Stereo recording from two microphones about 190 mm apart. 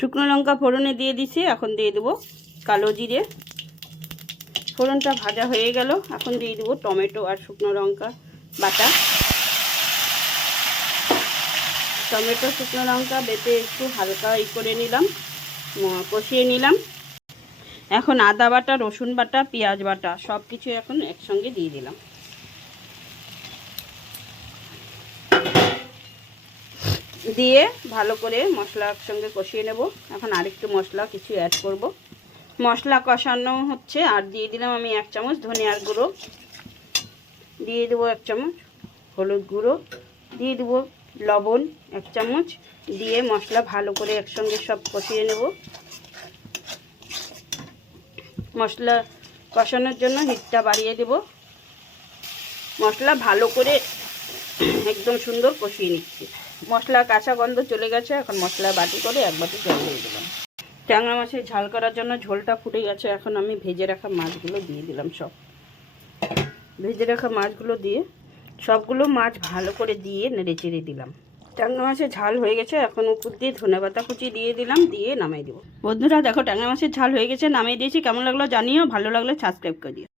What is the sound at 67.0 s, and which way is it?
Speech, 10° left (ahead or behind).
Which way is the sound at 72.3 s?
35° left (ahead or behind).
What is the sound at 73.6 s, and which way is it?
Speech, 5° left (ahead or behind).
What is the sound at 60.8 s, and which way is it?
Speech, 5° left (ahead or behind).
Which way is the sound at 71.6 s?
10° left (ahead or behind).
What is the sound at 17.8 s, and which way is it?
Speech, 5° left (ahead or behind).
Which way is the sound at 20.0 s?
10° left (ahead or behind).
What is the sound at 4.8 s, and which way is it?
Speech, centre (ahead or behind).